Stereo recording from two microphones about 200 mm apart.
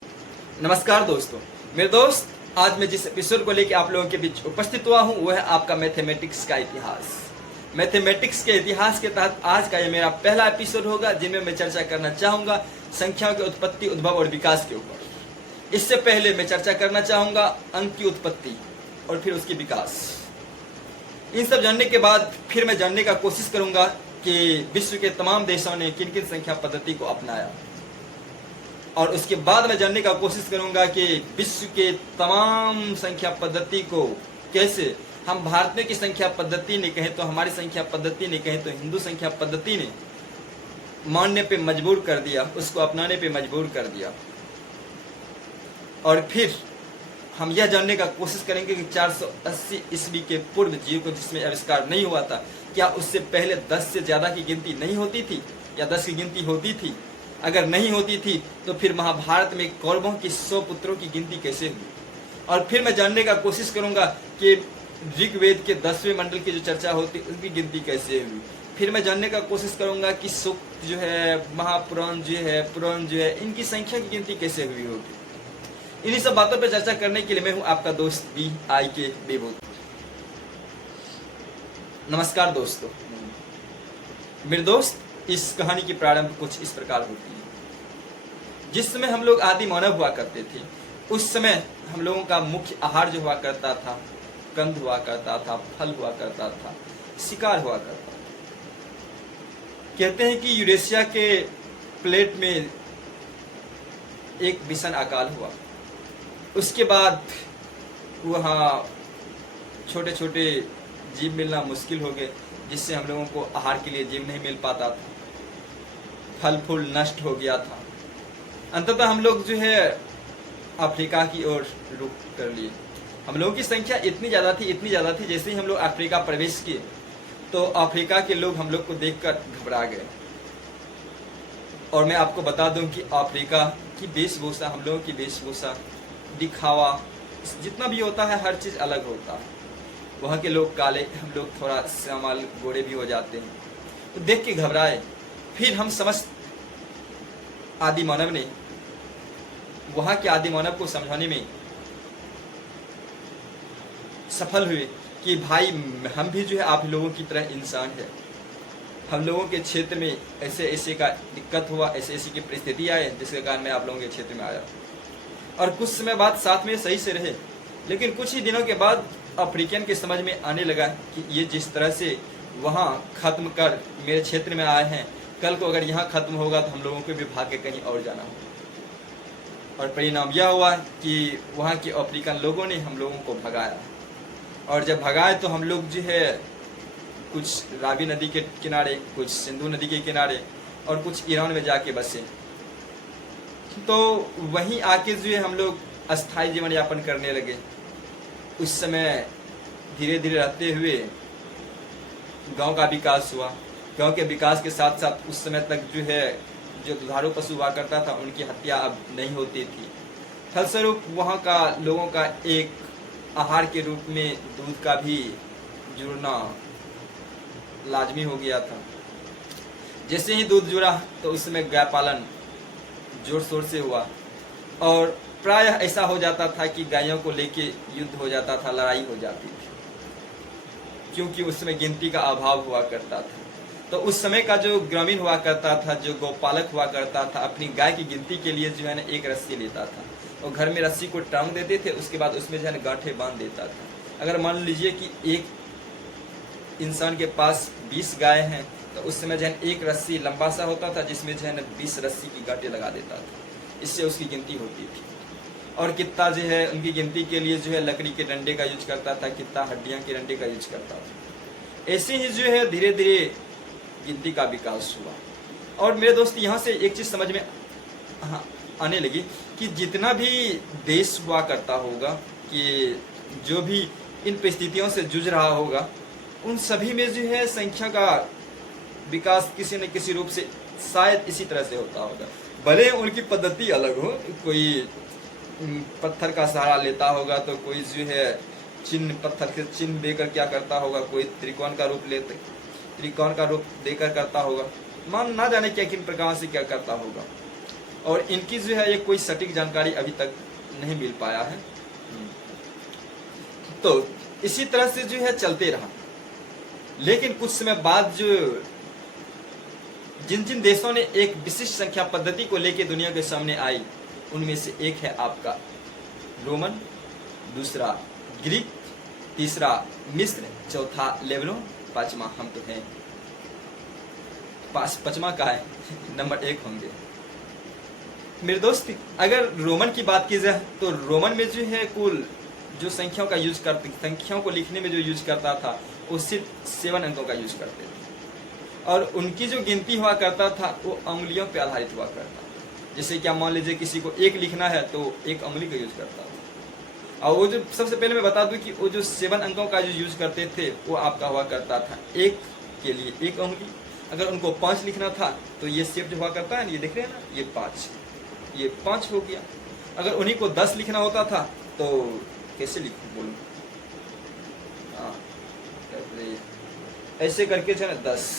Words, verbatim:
नमस्कार दोस्तों, मेरे दोस्त, आज मैं जिस एपिसोड को लेकर आप लोगों के बीच उपस्थित हुआ हूं वो है आपका मैथमेटिक्स का इतिहास। मैथमेटिक्स के इतिहास के तहत आज का ये मेरा पहला एपिसोड होगा जिनमें मैं चर्चा करना चाहूंगा संख्याओं की उत्पत्ति, उद्भव और विकास के ऊपर। इससे पहले मैं चर्चा करना चाहूंगा अंक की उत्पत्ति और फिर उसकी विकास। इन सब जानने के बाद फिर मैं जानने का कोशिश करूंगा कि विश्व के तमाम देशों ने किन किन संख्या पद्धति को अपनाया, और उसके बाद मैं जानने का कोशिश करूंगा कि विश्व के तमाम संख्या पद्धति को कैसे हम भारतीयों की संख्या पद्धति ने कहें तो हमारी संख्या पद्धति ने कहें तो हिंदू संख्या पद्धति ने मानने पे मजबूर कर दिया, उसको अपनाने पे मजबूर कर दिया। और फिर हम यह जानने का कोशिश करेंगे कि चार सौ अस्सी ईस्वी के पूर्व जीव को जिसमें आविष्कार नहीं हुआ था, क्या उससे पहले दस से ज्यादा की गिनती नहीं होती थी या दस की गिनती होती थी? अगर नहीं होती थी तो फिर महाभारत में कौरवों की सौ पुत्रों की गिनती कैसे हुई? और फिर मैं जानने का कोशिश करूंगा कि ऋग्वेद के दसवें मंडल की जो चर्चा होती उसकी गिनती कैसे हुई। फिर मैं जानने का कोशिश करूंगा कि सूक्त जो है, महापुराण जो है, पुराण जो है, इनकी संख्या की गिनती कैसे हुई होगी। इन्हीं सब बातों पर चर्चा करने के लिए मैं हूं आपका दोस्त बी आई के बेबूत। नमस्कार दोस्तों, मेरे दोस्त, इस कहानी की प्रारंभ कुछ इस प्रकार होती है। जिस समय हम लोग आदि मानव हुआ करते थे उस समय हम लोगों का मुख्य आहार जो हुआ करता था, कंद हुआ करता था, फल हुआ करता था, शिकार हुआ करता था। कहते हैं कि यूरेशिया के प्लेट में एक भीषण अकाल हुआ, उसके बाद वहाँ छोटे छोटे जीव मिलना मुश्किल हो गए, जिससे हम लोगों को आहार के लिए जीव नहीं मिल पाता था, फल फूल नष्ट हो गया था। अंततः हम लोग जो है अफ्रीका की ओर रुख कर लिए। हम लोगों की संख्या इतनी ज़्यादा थी इतनी ज़्यादा थी जैसे ही हम लोग अफ्रीका प्रवेश किए तो अफ्रीका के लोग हम लोग को देखकर घबरा गए। और मैं आपको बता दूं कि अफ्रीका की वेशभूषा, हम लोगों की वेशभूषा, दिखावा, जितना भी होता है हर चीज़ अलग होता है। वहाँ के लोग काले, हम लोग थोड़ा श्यामल गोरे भी हो जाते हैं, तो देख के घबराए। फिर हम समस्त आदि मानव ने वहाँ के आदि मानव को समझाने में सफल हुए कि भाई हम भी जो है आप लोगों की तरह इंसान है। हम लोगों के क्षेत्र में ऐसे ऐसे का दिक्कत हुआ, ऐसे ऐसी की परिस्थिति आए जिसके कारण मैं आप लोगों के क्षेत्र में आया। और कुछ समय बाद साथ में सही से रहे, लेकिन कुछ ही दिनों के बाद अफ्रीकन के समझ में आने लगा कि ये जिस तरह से वहाँ खत्म कर मेरे क्षेत्र में आए हैं, कल को अगर यहाँ खत्म होगा तो हम लोगों को भी भाग के कहीं और जाना होगा। और परिणाम यह हुआ कि वहाँ के अफ्रीकन लोगों ने हम लोगों को भगाया। और जब भगाए तो हम लोग जो है कुछ रावी नदी के किनारे, कुछ सिंधु नदी के किनारे और कुछ ईरान में जाके बसे। तो वहीं आके जो है हम लोग अस्थायी जीवन यापन करने लगे। उस समय धीरे धीरे रहते हुए गांव का विकास हुआ। गांव के विकास के साथ साथ उस समय तक जो है जो दुधारू पशु हुआ करता था उनकी हत्या अब नहीं होती थी। फलस्वरूप वहाँ का लोगों का एक आहार के रूप में दूध का भी जुड़ना लाजमी हो गया था। जैसे ही दूध जुड़ा तो उस समय गाय पालन जोर शोर से हुआ और प्रायः ऐसा हो जाता था कि गायों को लेके युद्ध हो जाता था, लड़ाई हो जाती थी, क्योंकि उस समय गिनती का अभाव हुआ करता था। तो उस समय का जो ग्रामीण हुआ करता था, जो गौपालक हुआ करता था, अपनी गाय की गिनती के लिए जो है ना एक रस्सी लेता था और घर में रस्सी को टांग देते थे। उसके बाद उसमें जो है ना गांठे बांध देता था। अगर मान लीजिए कि एक इंसान के पास बीस गाय हैं तो उस समय जो है एक रस्सी लंबा सा होता था जिसमें जो है ना बीस रस्सी की गांठें लगा देता था। इससे उसकी गिनती होती थी। और कितना जो है उनकी गिनती के लिए जो है लकड़ी के डंडे का यूज करता था, कितना हड्डियां के डंडे का यूज करता था। ऐसे ही जो है धीरे धीरे गिनती का विकास हुआ। और मेरे दोस्त यहाँ से एक चीज समझ में हाँ, आने लगी कि जितना भी देश हुआ करता होगा, कि जो भी इन परिस्थितियों से जूझ रहा होगा, उन सभी में जो है संख्या का विकास किसी न किसी रूप से शायद इसी तरह से होता होगा। भले उनकी पद्धति अलग हो, कोई पत्थर का सहारा लेता होगा तो कोई जो है चिन्ह पत्थर के चिन्ह देकर क्या करता होगा, कोई त्रिकोण का रूप लेते त्रिकोण का रूप देकर करता होगा, मान ना जाने क्या किन प्रकार से क्या करता होगा। और इनकी जो है ये कोई सटीक जानकारी अभी तक नहीं मिल पाया है। तो इसी तरह से जो है चलते रहा। लेकिन कुछ समय बाद जो जिन जिन देशों ने एक विशिष्ट संख्या पद्धति को लेकर दुनिया के सामने आई, उनमें से एक है आपका रोमन, दूसरा ग्रीक, तीसरा मिस्र, चौथा लेबनान, पांचवा हम तो हैं। पांच पांचवा का है नंबर एक होंगे। मेरे दोस्त, अगर रोमन की बात की जाए तो रोमन में जो है कुल जो संख्याओं का यूज करते संख्याओं को लिखने में जो यूज करता था वो सिर्फ सेवन अंकों का यूज करते थे। और उनकी जो गिनती हुआ करता था वो उंगलियों पे आधारित हुआ करता। जैसे क्या मान लीजिए किसी को एक लिखना है तो एक उंगली का यूज करता था। और वो जो सबसे पहले मैं बता दूं कि वो जो सेवन अंकों का जो यूज करते थे वो आपका हुआ करता था एक के लिए एक उंगली। अगर उनको पांच लिखना था तो ये शेप जो हुआ करता है, ये देख रहे हैं ना, ये पांच, ये पांच हो गया। अगर उन्हीं को दस लिखना होता था तो कैसे लिखूं बोलूं, हाँ ऐसे करके जो है ना दस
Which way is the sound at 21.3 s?
15° left (ahead or behind).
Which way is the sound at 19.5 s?
15° left (ahead or behind).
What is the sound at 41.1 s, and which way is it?
Speech, 15° left (ahead or behind).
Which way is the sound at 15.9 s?
15° left (ahead or behind).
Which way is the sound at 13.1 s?
15° left (ahead or behind).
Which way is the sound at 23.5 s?
15° left (ahead or behind).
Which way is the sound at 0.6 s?
10° left (ahead or behind).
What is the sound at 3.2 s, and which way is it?
A man's voice, 15° left (ahead or behind).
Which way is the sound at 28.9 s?
15° left (ahead or behind).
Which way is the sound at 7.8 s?
15° left (ahead or behind).